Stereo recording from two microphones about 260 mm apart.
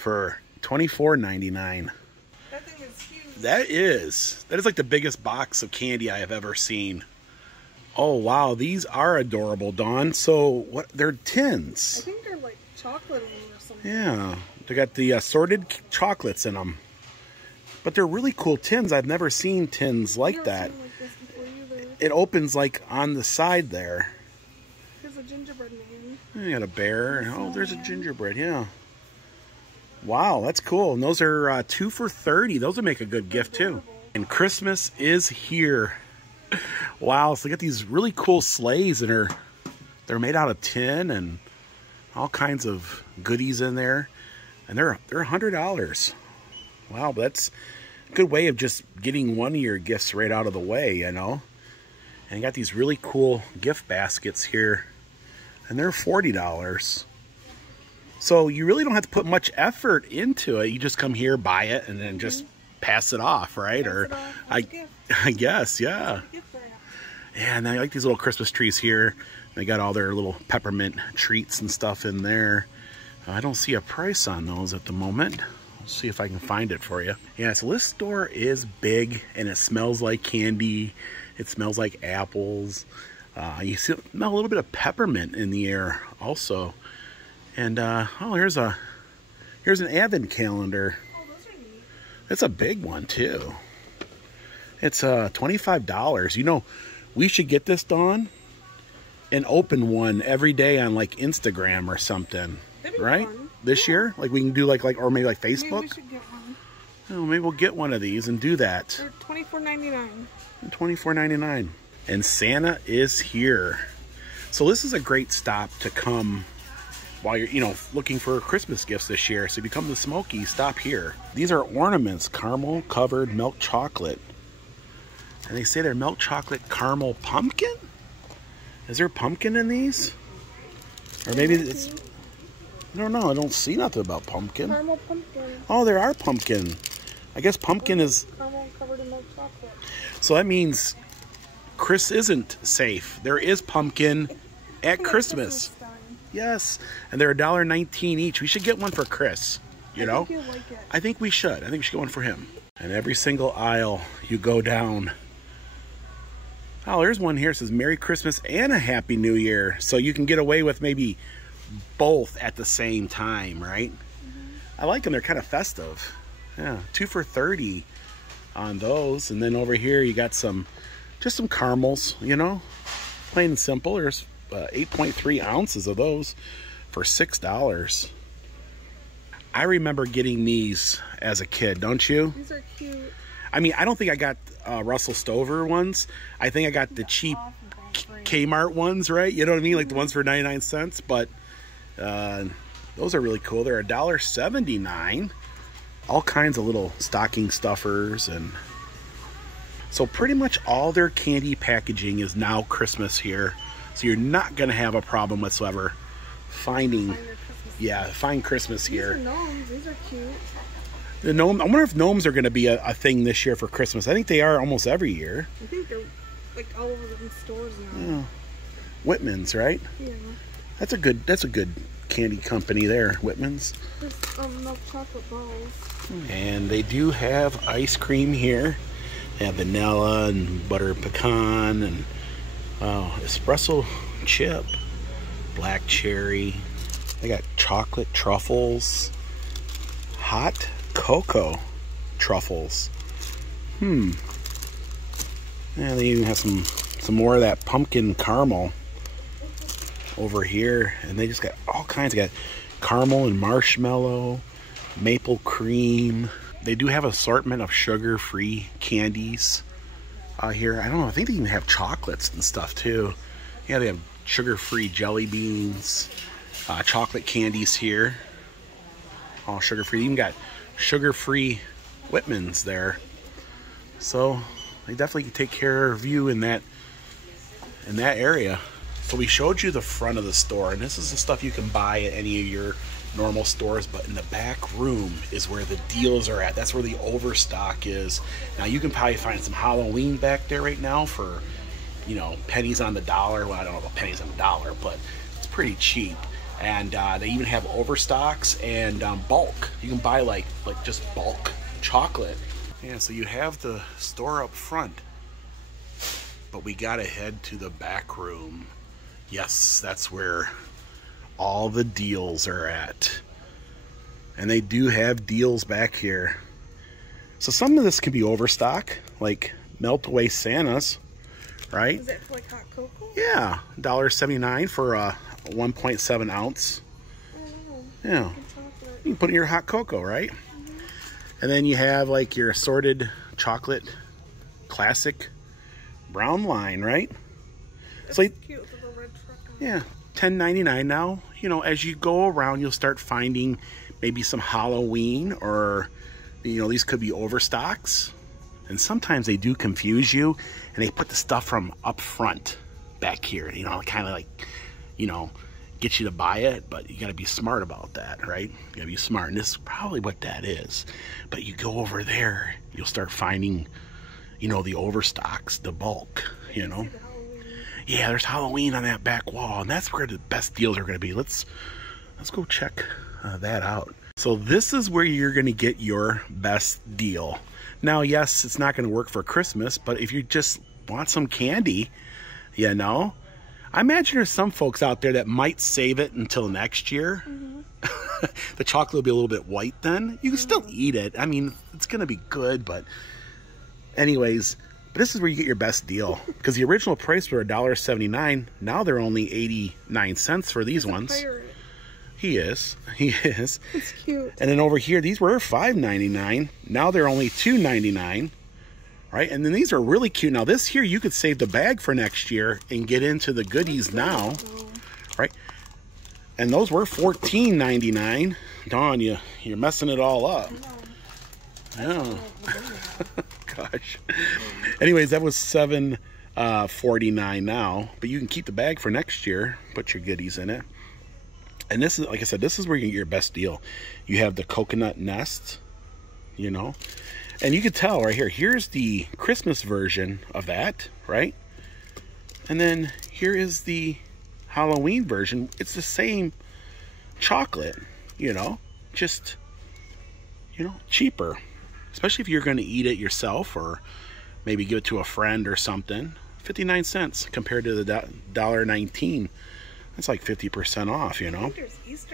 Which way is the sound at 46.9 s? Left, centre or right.
Centre.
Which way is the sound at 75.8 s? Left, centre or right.
Left.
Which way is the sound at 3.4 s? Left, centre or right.
Centre.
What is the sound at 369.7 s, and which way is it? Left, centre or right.
Speech, centre.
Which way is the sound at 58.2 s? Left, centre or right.
Centre.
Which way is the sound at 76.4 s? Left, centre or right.
Centre.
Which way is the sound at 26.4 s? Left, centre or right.
Centre.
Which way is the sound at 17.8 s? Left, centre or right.
Centre.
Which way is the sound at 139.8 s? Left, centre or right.
Centre.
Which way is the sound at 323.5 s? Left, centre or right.
Centre.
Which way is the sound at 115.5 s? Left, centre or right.
Centre.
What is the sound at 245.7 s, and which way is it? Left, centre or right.
Speech, centre.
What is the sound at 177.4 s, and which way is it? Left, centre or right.
Speech, centre.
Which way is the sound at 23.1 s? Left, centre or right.
Centre.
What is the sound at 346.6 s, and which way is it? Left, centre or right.
Speech, centre.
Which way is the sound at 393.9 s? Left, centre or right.
Centre.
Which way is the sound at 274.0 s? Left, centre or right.
Centre.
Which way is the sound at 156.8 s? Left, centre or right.
Centre.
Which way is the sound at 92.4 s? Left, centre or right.
Centre.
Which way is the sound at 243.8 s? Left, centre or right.
Centre.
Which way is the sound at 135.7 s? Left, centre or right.
Centre.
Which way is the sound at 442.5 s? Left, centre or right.
Centre.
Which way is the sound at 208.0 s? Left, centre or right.
Centre.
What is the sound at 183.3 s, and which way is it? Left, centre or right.
Speech, centre.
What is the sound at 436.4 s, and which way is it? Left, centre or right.
Speech, centre.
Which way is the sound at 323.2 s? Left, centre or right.
Centre.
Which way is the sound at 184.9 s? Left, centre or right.
Centre.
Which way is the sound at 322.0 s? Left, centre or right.
Left.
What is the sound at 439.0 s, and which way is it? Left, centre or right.
Speech, centre.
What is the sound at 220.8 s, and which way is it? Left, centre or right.
Speech, centre.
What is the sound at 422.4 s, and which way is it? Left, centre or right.
Speech, centre.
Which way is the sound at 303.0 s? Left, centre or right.
Centre.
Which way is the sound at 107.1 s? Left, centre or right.
Centre.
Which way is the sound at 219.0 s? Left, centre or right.
Centre.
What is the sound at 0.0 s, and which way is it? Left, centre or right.
Speech, centre.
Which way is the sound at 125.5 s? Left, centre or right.
Centre.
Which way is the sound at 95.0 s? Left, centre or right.
Centre.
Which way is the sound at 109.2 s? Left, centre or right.
Left.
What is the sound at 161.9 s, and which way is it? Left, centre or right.
Speech, centre.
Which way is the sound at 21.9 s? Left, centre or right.
Centre.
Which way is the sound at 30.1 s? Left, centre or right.
Centre.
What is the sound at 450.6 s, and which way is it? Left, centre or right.
Speech, centre.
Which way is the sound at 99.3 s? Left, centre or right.
Left.